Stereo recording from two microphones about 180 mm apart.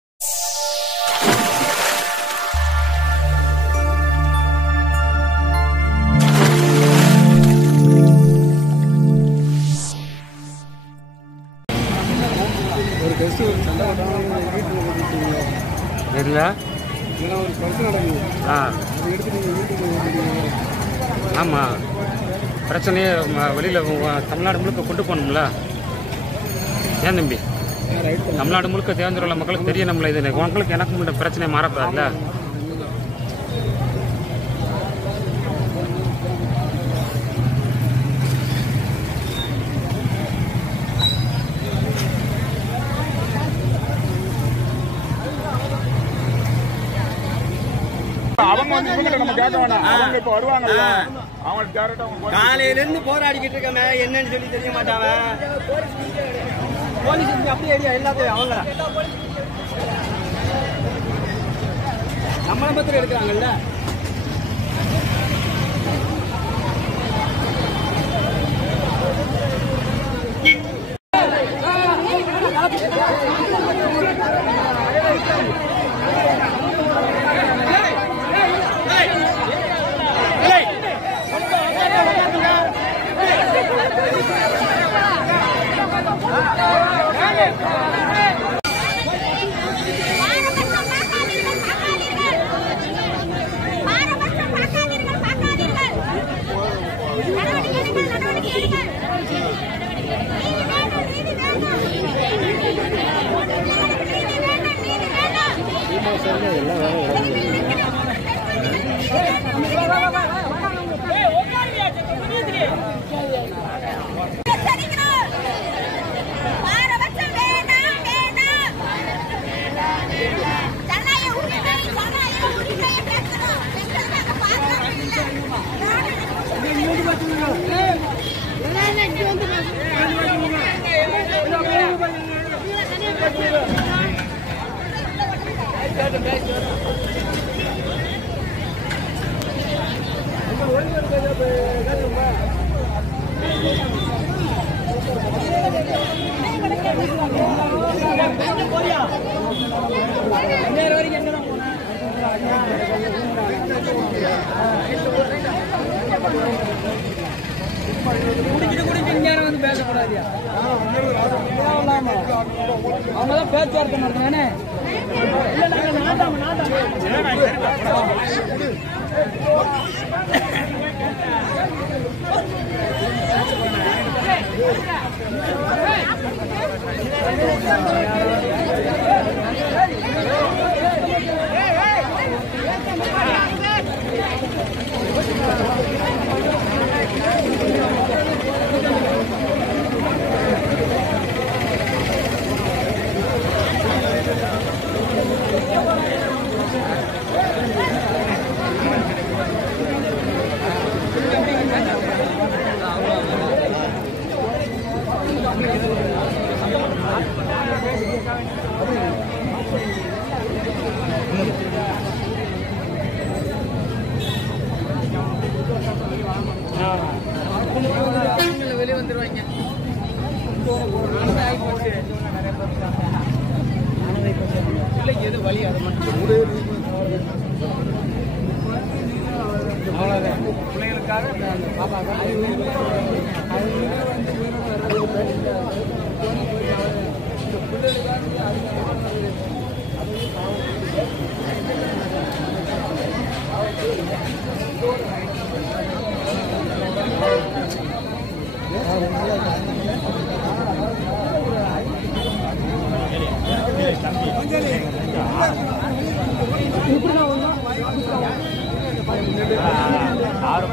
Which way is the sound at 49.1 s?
55° right (ahead or behind).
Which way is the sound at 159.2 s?
70° left (ahead or behind).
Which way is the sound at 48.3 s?
40° right (ahead or behind).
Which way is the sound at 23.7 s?
5° right (ahead or behind).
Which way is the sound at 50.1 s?
50° right (ahead or behind).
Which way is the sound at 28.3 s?
Centre (ahead or behind).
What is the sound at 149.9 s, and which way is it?
Chatter, 50° left (ahead or behind).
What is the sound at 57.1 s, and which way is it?
Speech, 25° right (ahead or behind).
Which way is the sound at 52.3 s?
90° right.